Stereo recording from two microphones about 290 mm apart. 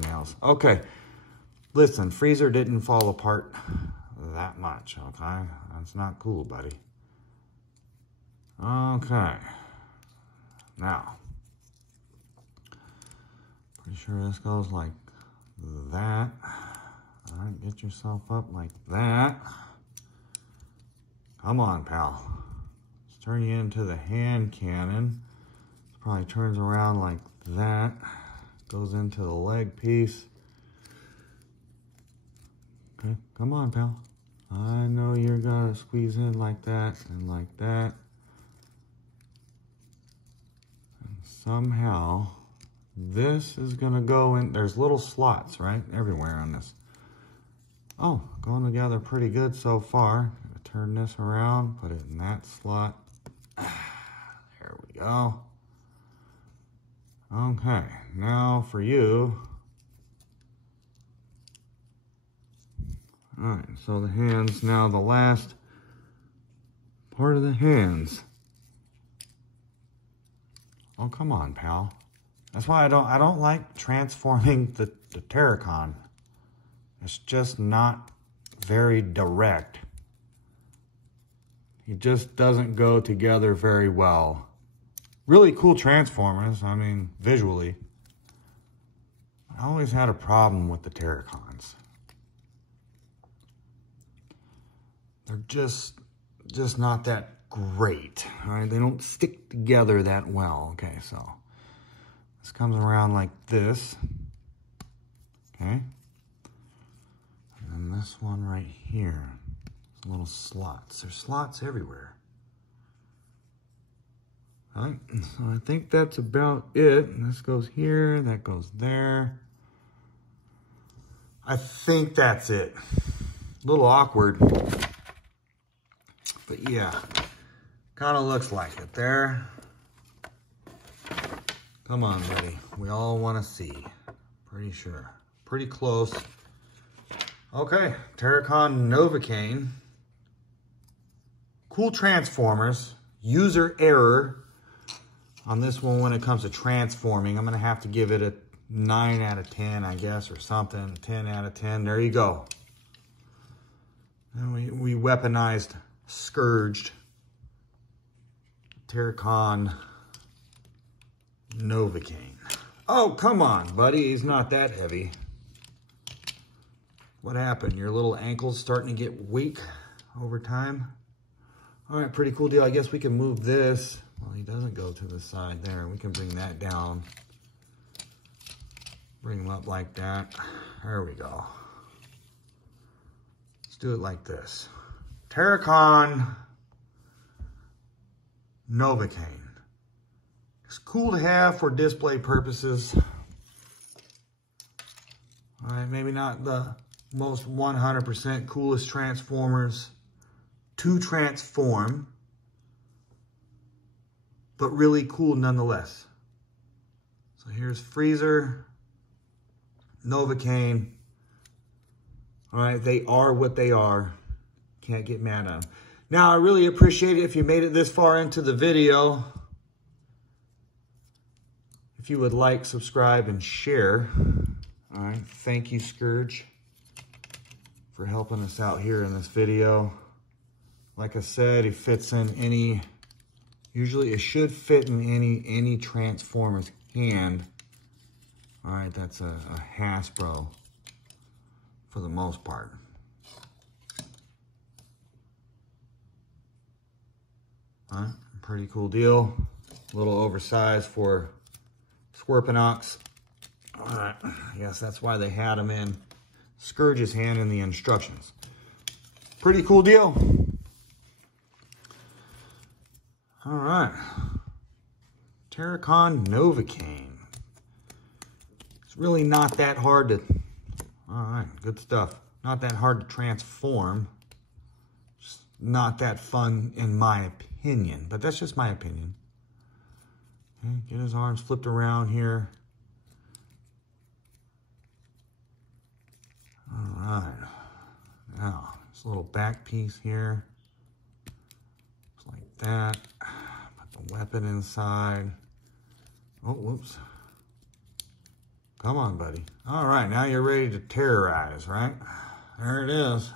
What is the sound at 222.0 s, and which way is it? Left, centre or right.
A man's voice, left.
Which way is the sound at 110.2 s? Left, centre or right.
Left.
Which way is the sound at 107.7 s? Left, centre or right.
Centre.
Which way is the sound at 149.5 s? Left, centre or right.
Centre.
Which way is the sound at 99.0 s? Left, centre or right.
Left.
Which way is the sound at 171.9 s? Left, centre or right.
Left.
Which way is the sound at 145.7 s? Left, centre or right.
Left.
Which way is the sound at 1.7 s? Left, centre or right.
Left.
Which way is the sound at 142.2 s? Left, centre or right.
Centre.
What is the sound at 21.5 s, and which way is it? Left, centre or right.
Speech, left.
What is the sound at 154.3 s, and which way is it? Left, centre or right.
Speech, centre.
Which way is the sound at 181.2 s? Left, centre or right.
Centre.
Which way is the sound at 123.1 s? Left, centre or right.
Centre.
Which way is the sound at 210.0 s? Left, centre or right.
Centre.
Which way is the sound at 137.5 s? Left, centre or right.
Centre.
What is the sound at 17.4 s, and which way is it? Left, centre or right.
Speech, left.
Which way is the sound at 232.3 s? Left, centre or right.
Left.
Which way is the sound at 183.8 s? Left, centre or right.
Centre.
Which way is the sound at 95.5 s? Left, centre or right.
Centre.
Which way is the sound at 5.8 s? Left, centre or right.
Left.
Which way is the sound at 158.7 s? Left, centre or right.
Centre.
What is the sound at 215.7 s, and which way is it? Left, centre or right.
A man's voice, left.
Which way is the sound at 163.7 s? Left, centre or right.
Left.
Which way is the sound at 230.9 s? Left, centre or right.
Left.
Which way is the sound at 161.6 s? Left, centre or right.
Centre.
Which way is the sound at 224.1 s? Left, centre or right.
Right.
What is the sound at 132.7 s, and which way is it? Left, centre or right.
Speech, centre.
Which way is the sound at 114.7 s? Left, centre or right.
Left.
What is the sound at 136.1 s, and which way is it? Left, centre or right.
Speech, centre.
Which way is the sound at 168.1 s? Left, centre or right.
Centre.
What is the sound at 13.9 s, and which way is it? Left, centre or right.
Speech, left.